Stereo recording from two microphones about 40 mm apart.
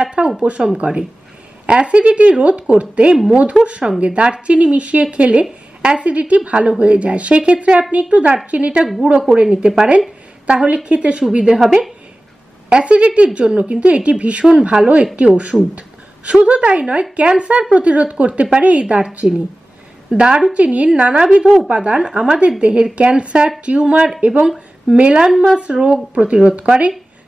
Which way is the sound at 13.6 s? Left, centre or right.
Right.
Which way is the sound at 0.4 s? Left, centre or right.
Right.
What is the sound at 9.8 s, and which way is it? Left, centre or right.
A woman's voice, right.